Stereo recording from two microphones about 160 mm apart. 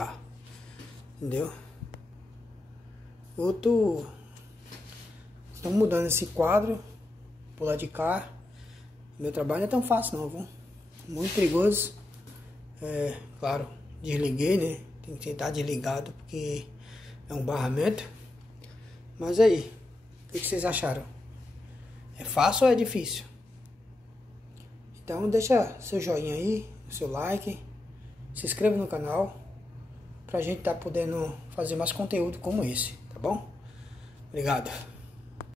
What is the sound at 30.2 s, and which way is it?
Speech, 15° right (ahead or behind).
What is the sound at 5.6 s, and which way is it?
Speech, 15° right (ahead or behind).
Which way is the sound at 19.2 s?
Centre (ahead or behind).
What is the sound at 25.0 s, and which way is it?
Speech, 15° right (ahead or behind).